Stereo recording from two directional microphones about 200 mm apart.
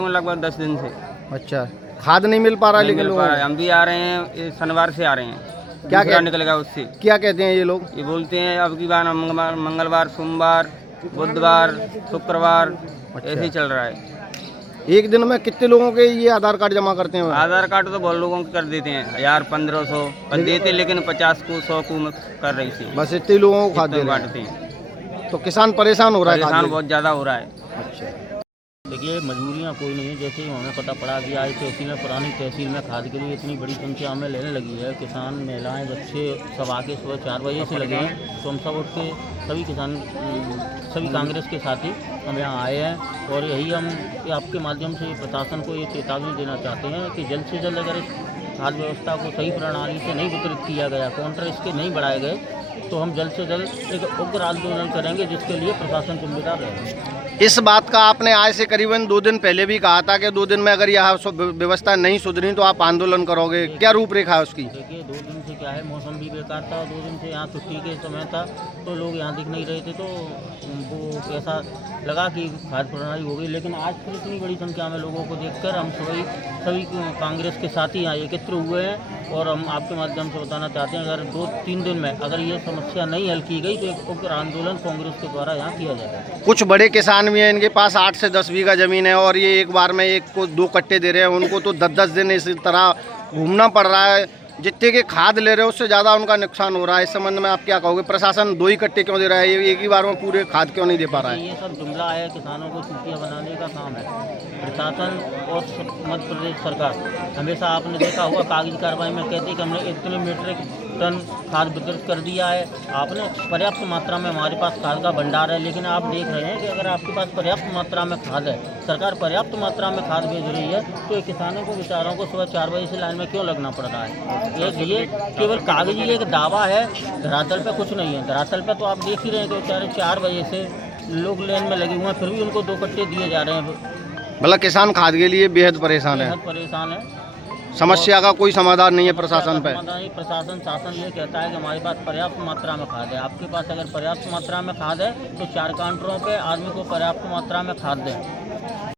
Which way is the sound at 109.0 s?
25° left (ahead or behind).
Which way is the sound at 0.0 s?
5° left (ahead or behind).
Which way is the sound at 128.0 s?
20° left (ahead or behind).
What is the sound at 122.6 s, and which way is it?
Speech, centre (ahead or behind).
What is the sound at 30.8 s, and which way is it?
Speech, centre (ahead or behind).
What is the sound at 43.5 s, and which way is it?
Speech, 5° right (ahead or behind).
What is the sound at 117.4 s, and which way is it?
Speech, centre (ahead or behind).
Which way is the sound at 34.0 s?
Centre (ahead or behind).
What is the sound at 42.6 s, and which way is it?
Music, centre (ahead or behind).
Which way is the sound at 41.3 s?
Centre (ahead or behind).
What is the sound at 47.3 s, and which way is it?
Speech, 25° left (ahead or behind).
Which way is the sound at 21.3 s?
Centre (ahead or behind).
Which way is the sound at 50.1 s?
25° left (ahead or behind).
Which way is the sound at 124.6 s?
25° left (ahead or behind).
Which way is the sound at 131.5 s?
20° left (ahead or behind).